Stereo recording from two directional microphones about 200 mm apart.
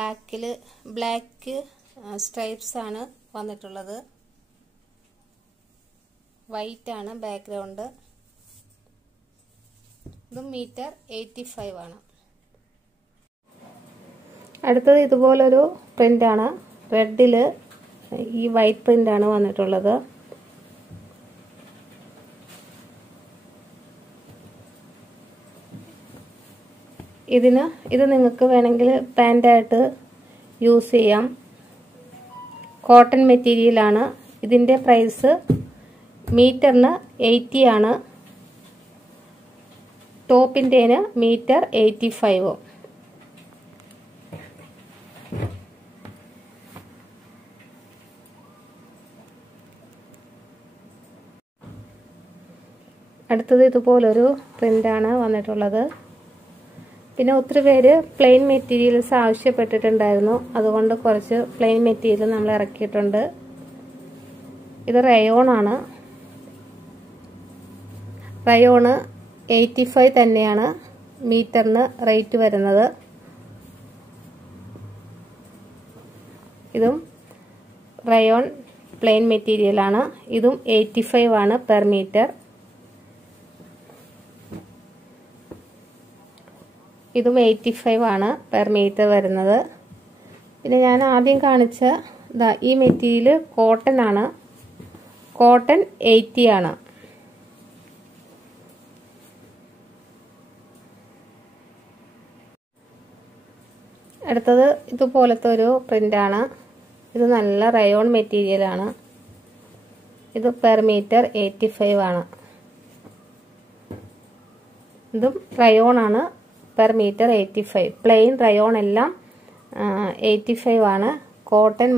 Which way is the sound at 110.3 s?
10° right (ahead or behind).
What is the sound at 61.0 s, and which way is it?
A woman's voice, 10° right (ahead or behind).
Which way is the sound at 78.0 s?
5° right (ahead or behind).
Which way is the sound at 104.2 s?
10° right (ahead or behind).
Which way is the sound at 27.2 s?
5° right (ahead or behind).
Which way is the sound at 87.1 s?
5° right (ahead or behind).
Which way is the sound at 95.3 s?
10° right (ahead or behind).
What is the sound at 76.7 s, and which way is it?
Speech, 10° right (ahead or behind).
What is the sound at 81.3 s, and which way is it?
A woman's voice, 10° right (ahead or behind).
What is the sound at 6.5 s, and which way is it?
Speech, 5° right (ahead or behind).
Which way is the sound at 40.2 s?
5° right (ahead or behind).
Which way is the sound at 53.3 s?
5° right (ahead or behind).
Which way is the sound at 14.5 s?
15° right (ahead or behind).